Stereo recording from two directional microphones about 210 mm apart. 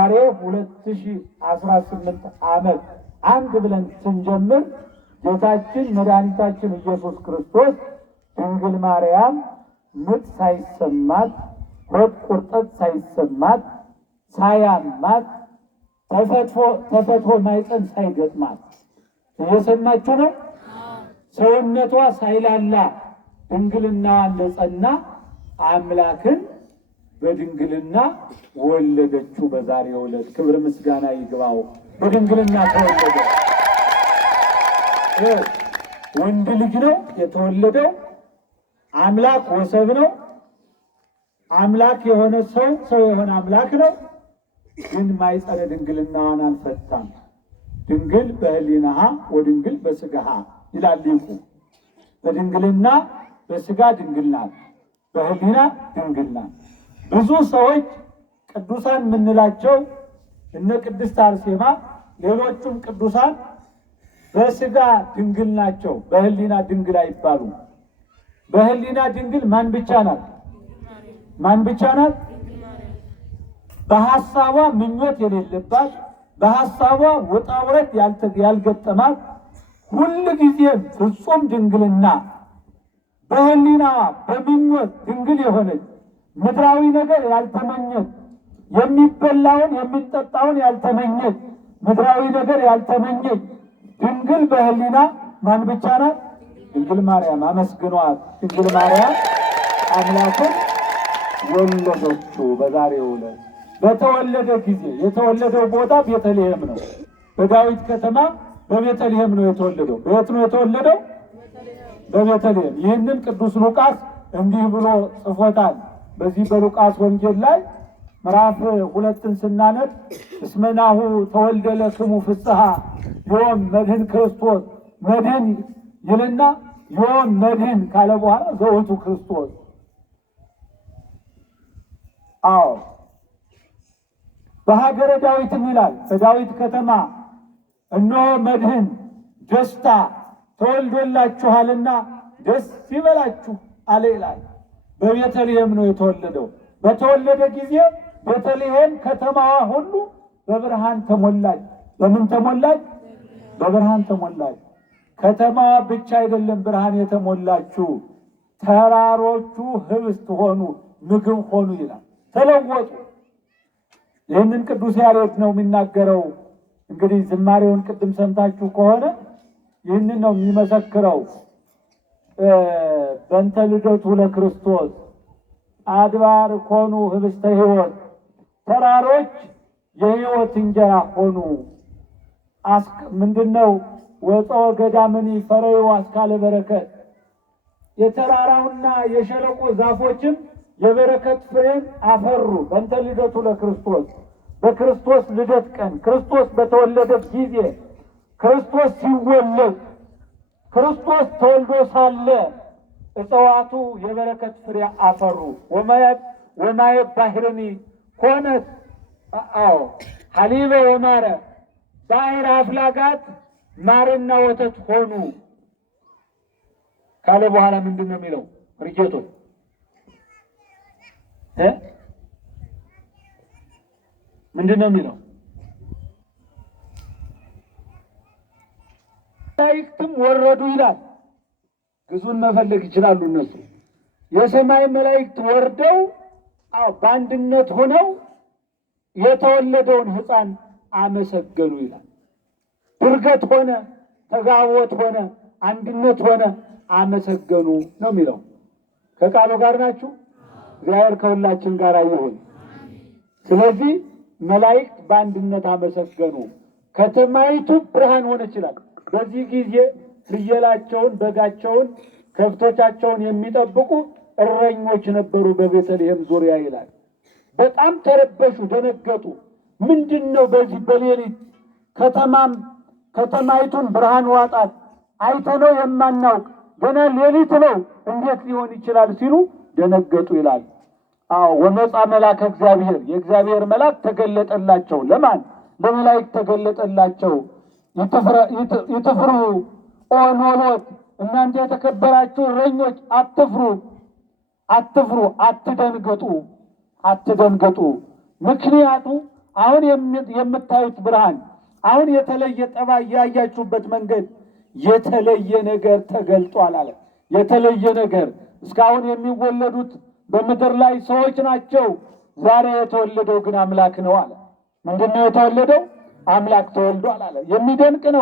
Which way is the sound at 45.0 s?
45° left (ahead or behind).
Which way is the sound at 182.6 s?
10° right (ahead or behind).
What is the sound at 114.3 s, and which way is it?
A man's voice, 25° left (ahead or behind).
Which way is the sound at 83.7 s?
25° left (ahead or behind).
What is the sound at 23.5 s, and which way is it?
A man's voice, 45° left (ahead or behind).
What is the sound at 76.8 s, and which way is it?
Speech, 25° left (ahead or behind).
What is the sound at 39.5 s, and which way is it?
A man's voice, 55° left (ahead or behind).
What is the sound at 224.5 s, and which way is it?
A man's voice, 40° right (ahead or behind).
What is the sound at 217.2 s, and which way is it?
A man's voice, 45° right (ahead or behind).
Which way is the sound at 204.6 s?
35° right (ahead or behind).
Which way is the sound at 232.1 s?
45° right (ahead or behind).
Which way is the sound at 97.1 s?
25° left (ahead or behind).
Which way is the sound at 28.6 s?
50° left (ahead or behind).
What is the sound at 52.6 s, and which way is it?
A man's voice, 30° left (ahead or behind).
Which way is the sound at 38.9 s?
50° left (ahead or behind).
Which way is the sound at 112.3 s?
25° left (ahead or behind).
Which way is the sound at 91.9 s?
15° left (ahead or behind).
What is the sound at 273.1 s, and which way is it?
A man's voice, 25° right (ahead or behind).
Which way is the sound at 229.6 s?
40° right (ahead or behind).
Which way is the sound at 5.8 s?
25° right (ahead or behind).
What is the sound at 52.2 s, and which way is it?
A man's voice, 40° left (ahead or behind).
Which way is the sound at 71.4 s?
25° left (ahead or behind).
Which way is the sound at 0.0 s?
45° right (ahead or behind).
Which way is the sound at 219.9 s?
45° left (ahead or behind).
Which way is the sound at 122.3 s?
15° left (ahead or behind).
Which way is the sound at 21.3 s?
45° left (ahead or behind).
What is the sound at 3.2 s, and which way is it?
A woman's voice, 25° right (ahead or behind).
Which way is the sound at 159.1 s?
5° left (ahead or behind).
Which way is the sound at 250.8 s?
40° right (ahead or behind).